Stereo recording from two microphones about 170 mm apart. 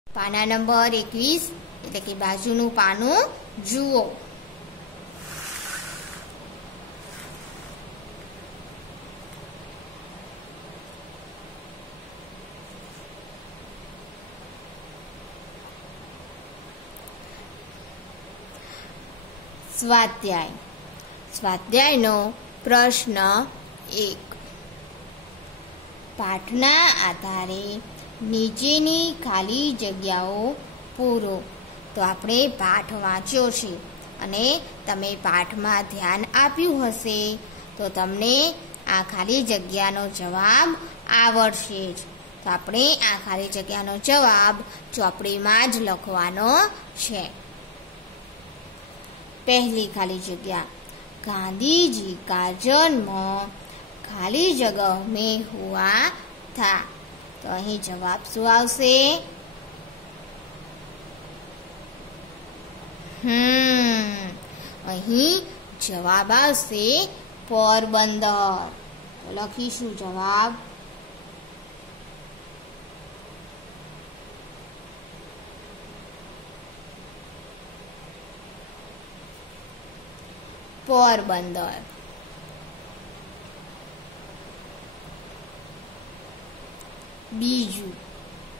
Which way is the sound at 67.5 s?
35° left (ahead or behind).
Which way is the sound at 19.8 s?
40° left (ahead or behind).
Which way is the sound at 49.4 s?
40° left (ahead or behind).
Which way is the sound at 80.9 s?
45° left (ahead or behind).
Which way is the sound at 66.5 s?
55° left (ahead or behind).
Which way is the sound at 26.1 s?
35° left (ahead or behind).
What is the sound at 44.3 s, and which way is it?
A woman's voice, 55° left (ahead or behind).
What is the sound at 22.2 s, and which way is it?
A woman's voice, 60° left (ahead or behind).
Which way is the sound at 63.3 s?
50° left (ahead or behind).